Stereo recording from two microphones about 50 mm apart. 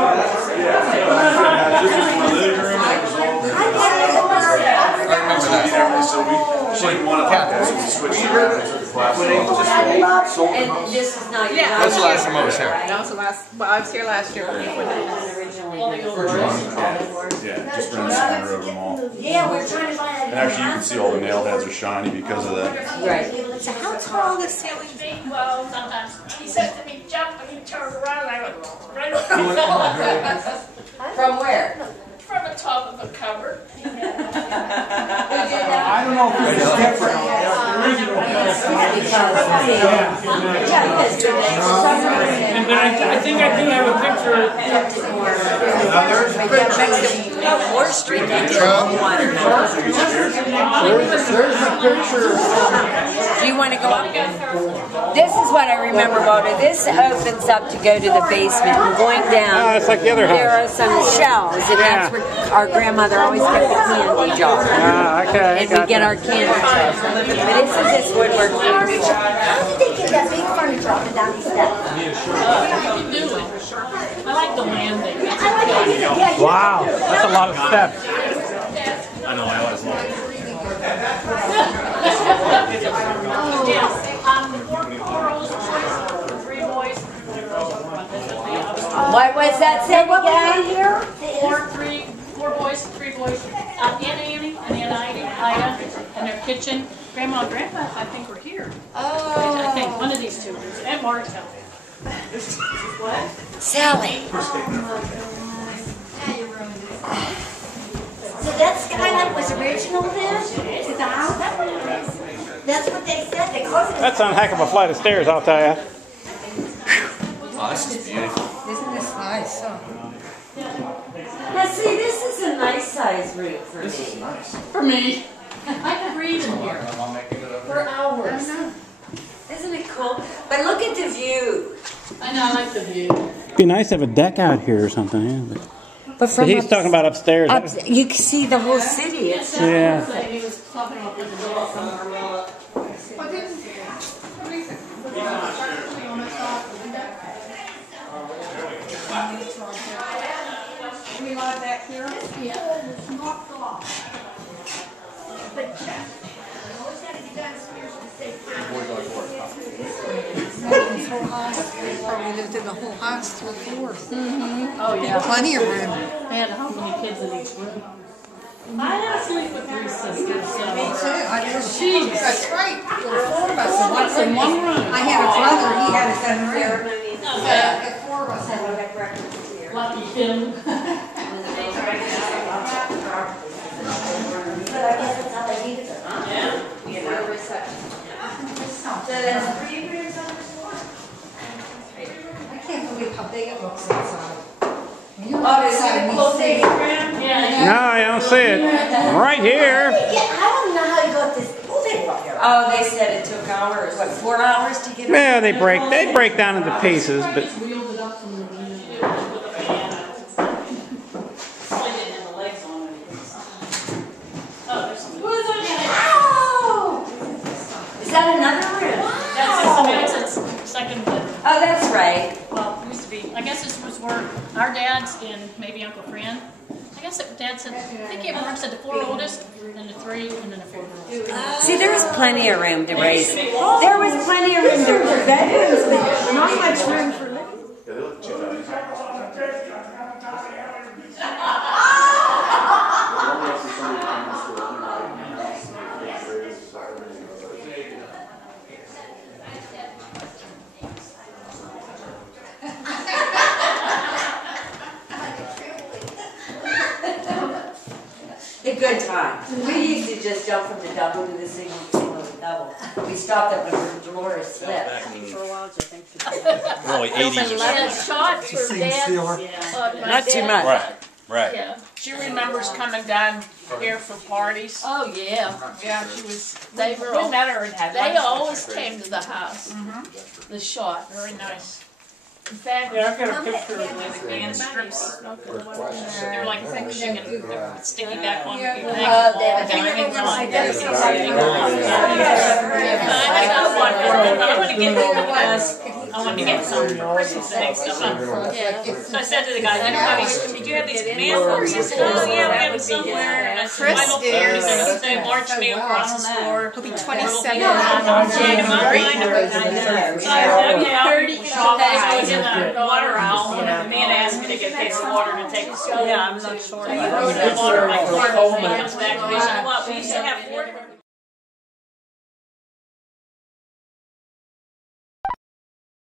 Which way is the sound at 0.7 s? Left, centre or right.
Right.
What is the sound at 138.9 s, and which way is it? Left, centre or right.
A woman's voice, left.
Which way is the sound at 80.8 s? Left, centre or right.
Left.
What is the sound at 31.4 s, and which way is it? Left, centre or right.
A woman's voice, left.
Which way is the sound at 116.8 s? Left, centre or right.
Centre.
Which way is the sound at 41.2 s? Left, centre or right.
Left.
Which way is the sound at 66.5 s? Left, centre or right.
Left.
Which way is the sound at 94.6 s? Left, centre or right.
Centre.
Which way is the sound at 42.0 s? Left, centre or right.
Left.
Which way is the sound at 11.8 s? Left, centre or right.
Centre.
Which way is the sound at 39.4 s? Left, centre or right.
Left.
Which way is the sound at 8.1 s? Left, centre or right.
Right.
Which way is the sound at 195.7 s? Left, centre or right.
Left.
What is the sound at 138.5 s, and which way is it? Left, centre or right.
Speech, left.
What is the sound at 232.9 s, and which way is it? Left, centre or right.
A woman's voice, left.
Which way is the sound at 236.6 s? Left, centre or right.
Left.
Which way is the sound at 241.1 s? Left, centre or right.
Centre.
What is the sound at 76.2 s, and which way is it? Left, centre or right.
A man's voice, centre.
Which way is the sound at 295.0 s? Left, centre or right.
Centre.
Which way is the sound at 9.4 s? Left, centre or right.
Left.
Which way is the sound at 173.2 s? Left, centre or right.
Left.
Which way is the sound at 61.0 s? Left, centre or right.
Right.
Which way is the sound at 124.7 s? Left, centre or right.
Left.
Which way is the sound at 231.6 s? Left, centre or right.
Left.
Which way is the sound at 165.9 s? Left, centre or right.
Left.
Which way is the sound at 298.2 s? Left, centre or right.
Left.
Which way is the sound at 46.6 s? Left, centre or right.
Left.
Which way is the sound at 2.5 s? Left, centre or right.
Left.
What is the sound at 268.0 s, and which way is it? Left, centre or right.
A woman's voice, right.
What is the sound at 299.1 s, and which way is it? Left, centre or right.
A woman's voice, centre.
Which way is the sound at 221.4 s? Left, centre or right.
Left.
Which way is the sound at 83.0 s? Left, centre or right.
Left.